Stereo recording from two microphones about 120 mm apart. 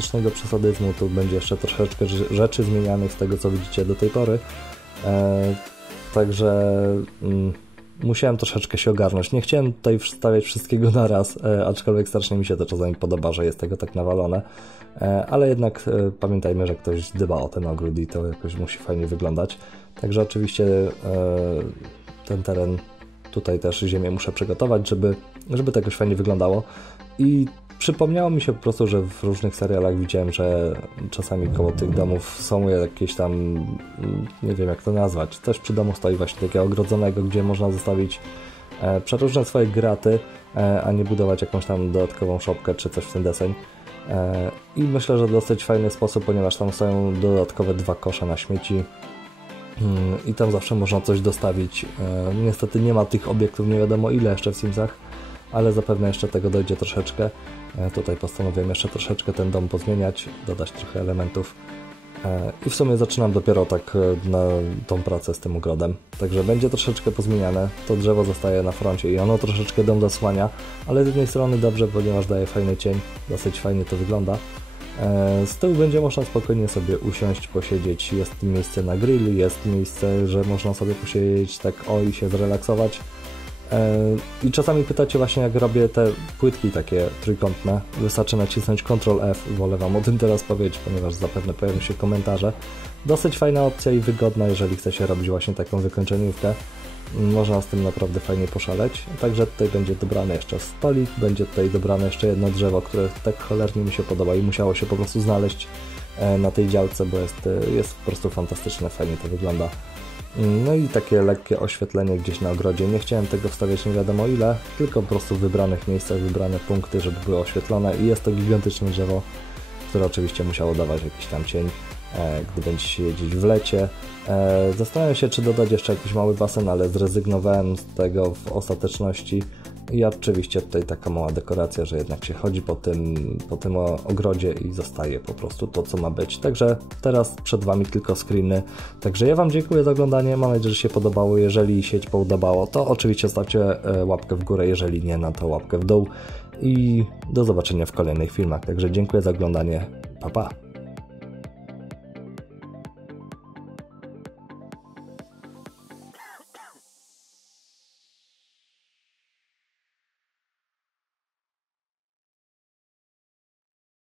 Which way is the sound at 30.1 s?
25° left (ahead or behind).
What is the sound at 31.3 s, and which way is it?
Speech, 15° left (ahead or behind).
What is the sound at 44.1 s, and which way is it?
Speech, 15° left (ahead or behind).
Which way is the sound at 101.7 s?
Centre (ahead or behind).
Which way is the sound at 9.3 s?
15° left (ahead or behind).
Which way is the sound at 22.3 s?
5° right (ahead or behind).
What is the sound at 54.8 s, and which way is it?
Speech, 15° left (ahead or behind).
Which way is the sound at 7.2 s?
10° right (ahead or behind).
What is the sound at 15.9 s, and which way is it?
Speech, 10° left (ahead or behind).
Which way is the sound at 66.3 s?
Centre (ahead or behind).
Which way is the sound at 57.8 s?
Centre (ahead or behind).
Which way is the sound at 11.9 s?
10° left (ahead or behind).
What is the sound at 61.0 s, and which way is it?
Speech, 15° left (ahead or behind).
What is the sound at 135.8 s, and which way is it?
Speech, centre (ahead or behind).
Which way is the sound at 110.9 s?
20° left (ahead or behind).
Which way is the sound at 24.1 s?
5° left (ahead or behind).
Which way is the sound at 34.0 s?
Centre (ahead or behind).